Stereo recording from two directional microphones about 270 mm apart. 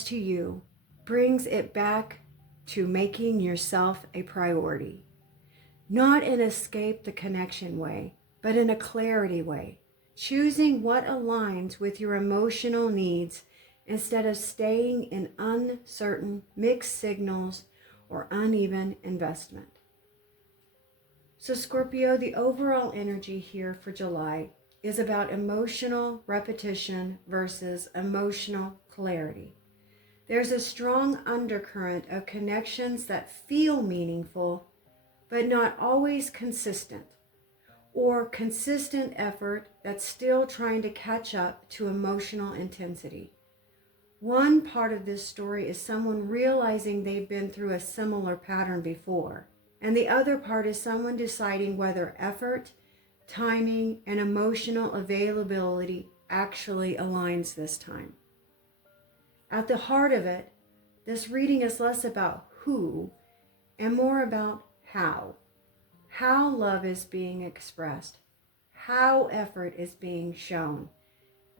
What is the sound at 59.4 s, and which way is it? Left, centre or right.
A woman's voice, right.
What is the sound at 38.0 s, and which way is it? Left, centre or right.
Speech, right.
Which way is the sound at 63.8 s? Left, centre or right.
Right.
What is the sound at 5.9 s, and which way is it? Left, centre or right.
A woman's voice, right.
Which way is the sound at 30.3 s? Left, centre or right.
Right.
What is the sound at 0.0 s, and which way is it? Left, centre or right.
A woman's voice, right.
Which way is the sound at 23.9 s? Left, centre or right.
Right.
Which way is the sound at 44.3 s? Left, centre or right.
Right.